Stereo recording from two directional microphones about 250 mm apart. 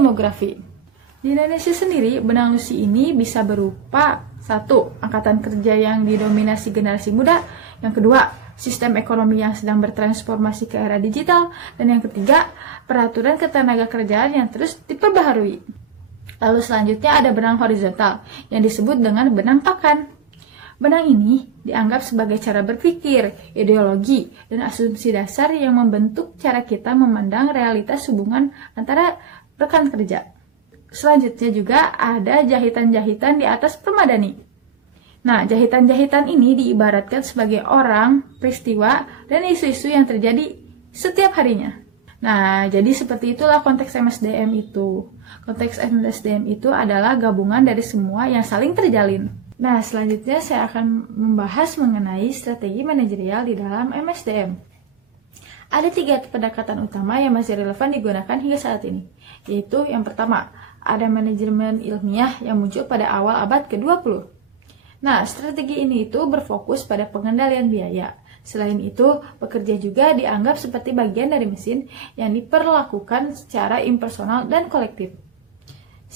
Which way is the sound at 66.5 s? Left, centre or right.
Right.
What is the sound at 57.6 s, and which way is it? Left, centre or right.
A woman's voice, right.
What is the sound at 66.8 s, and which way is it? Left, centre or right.
A woman's voice, right.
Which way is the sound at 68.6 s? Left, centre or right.
Right.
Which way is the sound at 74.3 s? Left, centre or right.
Right.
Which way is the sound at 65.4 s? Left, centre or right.
Right.